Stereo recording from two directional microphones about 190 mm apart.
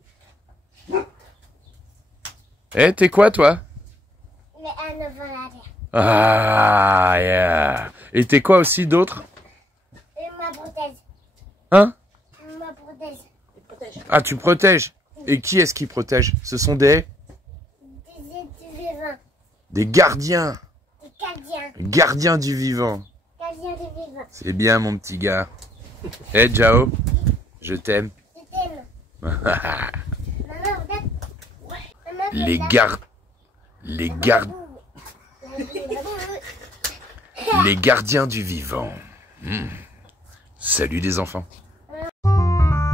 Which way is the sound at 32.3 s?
10° right (ahead or behind).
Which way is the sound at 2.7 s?
5° right (ahead or behind).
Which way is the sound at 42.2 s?
15° left (ahead or behind).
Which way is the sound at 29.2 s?
10° right (ahead or behind).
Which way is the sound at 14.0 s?
10° right (ahead or behind).